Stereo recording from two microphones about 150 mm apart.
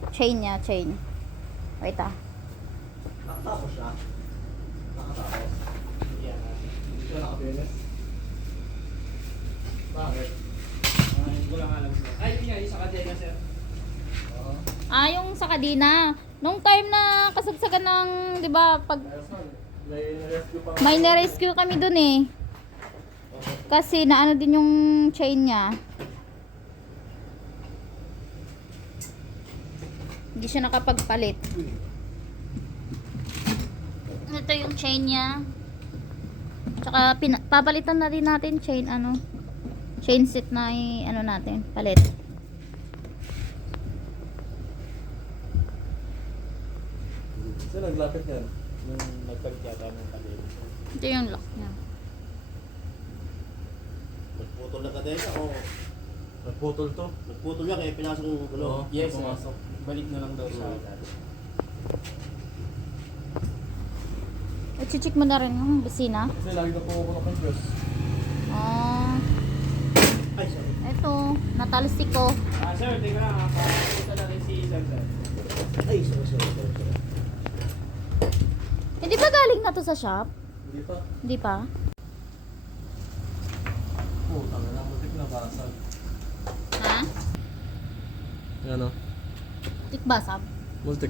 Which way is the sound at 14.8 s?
35° left (ahead or behind).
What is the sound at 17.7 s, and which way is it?
A woman's voice, 50° left (ahead or behind).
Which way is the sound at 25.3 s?
40° left (ahead or behind).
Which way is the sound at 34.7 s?
5° left (ahead or behind).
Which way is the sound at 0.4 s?
30° right (ahead or behind).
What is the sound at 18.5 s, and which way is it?
A woman's voice, 40° left (ahead or behind).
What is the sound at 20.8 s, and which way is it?
A woman's voice, 40° left (ahead or behind).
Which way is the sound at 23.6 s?
40° left (ahead or behind).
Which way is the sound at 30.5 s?
60° left (ahead or behind).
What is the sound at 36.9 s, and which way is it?
A woman's voice, 35° left (ahead or behind).